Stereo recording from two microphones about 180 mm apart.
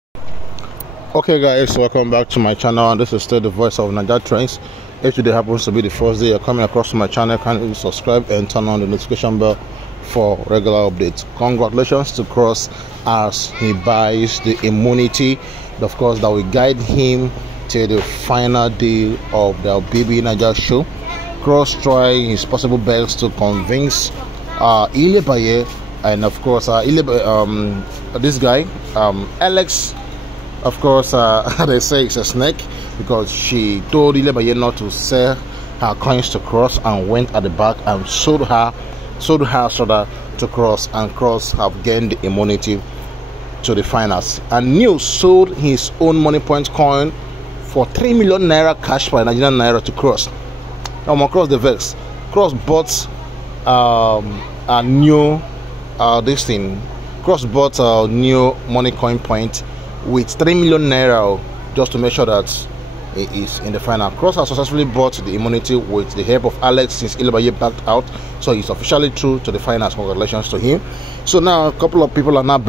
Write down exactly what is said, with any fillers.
Okay guys, welcome back to my channel, and this is still the voice of Naija Trends. If today happens to be the first day you're coming across my channel, kindly subscribe and turn on the notification bell for regular updates. Congratulations to Kroos as he buys the immunity, of course, that will guide him till the final day of the B B Naija show. Kroos trying his possible best to convince uh, Ile Baye, and of course uh, Ile, um, this guy um, Alex. Of course, uh, they say it's a snake because she told Ile Baye not to sell her coins to Kroos and went at the back and sold her, sold her soda to Kroos, and Kroos have gained the immunity to the finals. And News sold his own Money Point coin for three million naira cash by Nigerian naira to Kroos. Now, across the vex, Kroos bought um, a new uh, this thing. Kroos bought a new Money Coin point with three million naira just to make sure that it is in the final. Kroos has successfully bought the immunity with the help of Alex since Ile Baye backed out, so he's officially through to the finals. Congratulations to him. So now a couple of people are now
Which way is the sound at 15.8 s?
20° right (ahead or behind).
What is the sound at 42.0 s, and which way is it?
Speech, 5° right (ahead or behind).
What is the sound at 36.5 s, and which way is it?
Speech, 10° right (ahead or behind).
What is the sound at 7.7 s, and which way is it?
Speech, 30° right (ahead or behind).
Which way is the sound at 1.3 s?
55° left (ahead or behind).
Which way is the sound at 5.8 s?
40° right (ahead or behind).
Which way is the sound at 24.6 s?
25° right (ahead or behind).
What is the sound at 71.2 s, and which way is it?
Speech, 25° right (ahead or behind).